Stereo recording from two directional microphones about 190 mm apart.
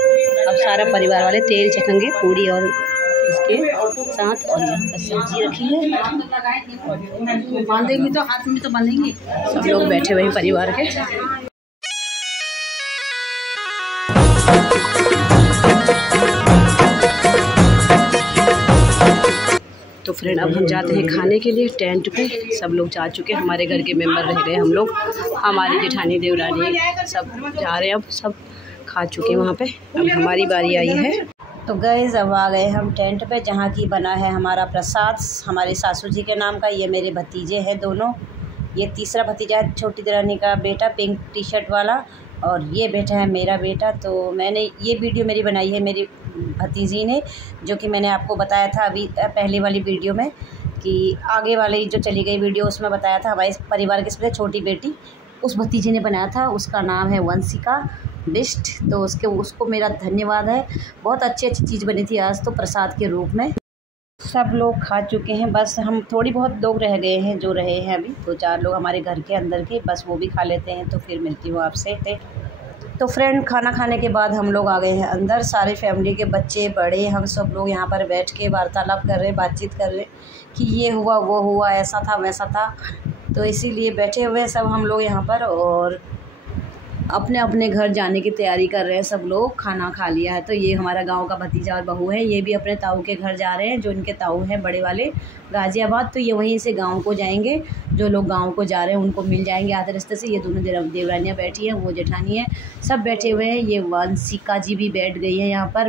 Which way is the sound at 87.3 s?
15° right (ahead or behind).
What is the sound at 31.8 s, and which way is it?
A woman's voice, 20° right (ahead or behind).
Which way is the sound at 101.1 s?
10° right (ahead or behind).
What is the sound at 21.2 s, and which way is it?
Speech, centre (ahead or behind).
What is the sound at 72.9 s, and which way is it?
A woman's voice, 15° right (ahead or behind).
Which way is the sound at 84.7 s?
15° right (ahead or behind).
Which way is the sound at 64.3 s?
25° right (ahead or behind).